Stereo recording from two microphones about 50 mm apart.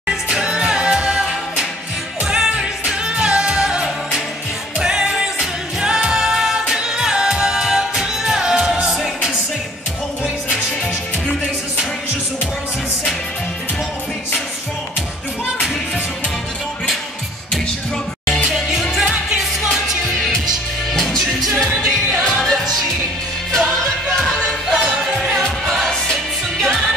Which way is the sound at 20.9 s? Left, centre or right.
Centre.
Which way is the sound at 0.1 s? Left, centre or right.
Centre.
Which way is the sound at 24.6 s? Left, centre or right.
Centre.